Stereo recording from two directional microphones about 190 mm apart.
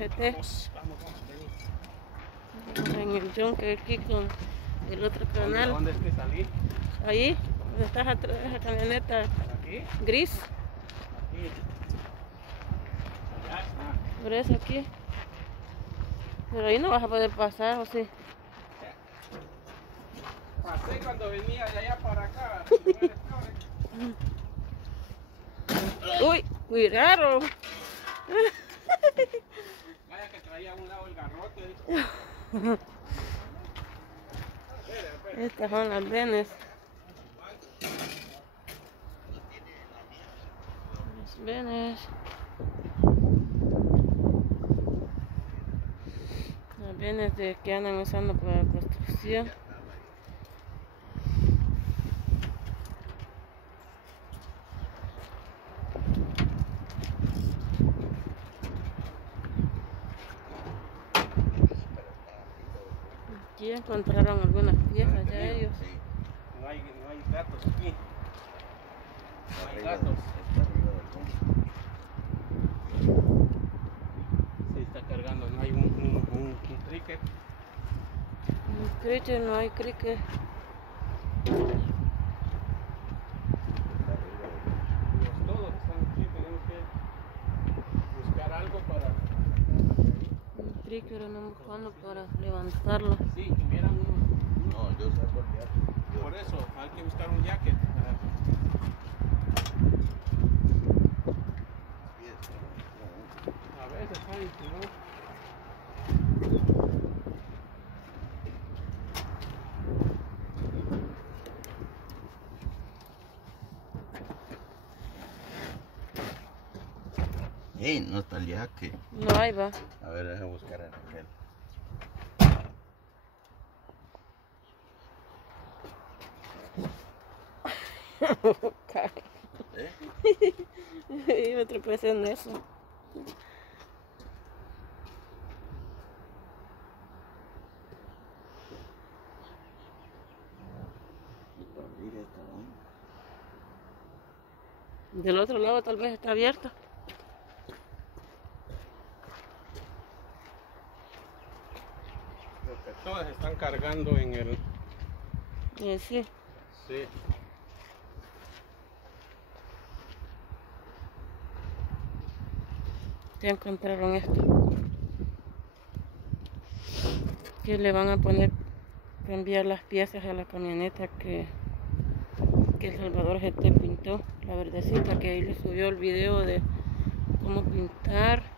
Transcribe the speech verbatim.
Vamos, vamos, vení. En el yunque aquí con el otro canal. ¿Dónde es que salí? Ahí, donde estás atrás de esa camioneta. ¿Aquí? Gris. Aquí. Allá está. Por eso aquí. Pero ahí no vas a poder pasar, ¿o sí? Pasé cuando venía de allá para acá. Uy, cuidado. Vaya que traía a un lado el garrote. Estas son las venes. Las venes. Las venes de que andan usando para construcción. Aquí encontraron algunas piezas ya ellos. No hay, no hay gatos aquí. No hay gatos. Se está cargando, no hay un, un, un, un cricket. Un cricket, no hay cricket. Pues todos están aquí, tenemos que buscar algo para... que ahora andamos buscando para levantarlo. Sí, tuvieran uno. No, yo saco el jacket. Por eso, hay que buscar un jacket. A veces hay, ¿no? Ey, no está el jacket. No, ahí va. A ver, déjame buscar en aquel. ¿Eh? Yo me tropecé en eso. Del otro lado tal vez está abierto. Todas están cargando en el... Eh, sí. Sí. Ya encontraron esto. Que le van a poner, cambiar las piezas a la camioneta que, que El Salvador G T pintó. La verdecita que ahí le subió el video de cómo pintar.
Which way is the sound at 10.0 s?
25° left (ahead or behind).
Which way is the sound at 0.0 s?
20° left (ahead or behind).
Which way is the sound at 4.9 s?
55° left (ahead or behind).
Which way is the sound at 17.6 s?
Centre (ahead or behind).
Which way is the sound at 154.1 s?
45° right (ahead or behind).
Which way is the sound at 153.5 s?
25° right (ahead or behind).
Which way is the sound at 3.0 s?
30° left (ahead or behind).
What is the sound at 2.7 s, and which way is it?
Speech, 15° left (ahead or behind).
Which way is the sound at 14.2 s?
20° left (ahead or behind).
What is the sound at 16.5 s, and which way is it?
Speech, 15° left (ahead or behind).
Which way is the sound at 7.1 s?
40° left (ahead or behind).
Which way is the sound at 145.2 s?
50° left (ahead or behind).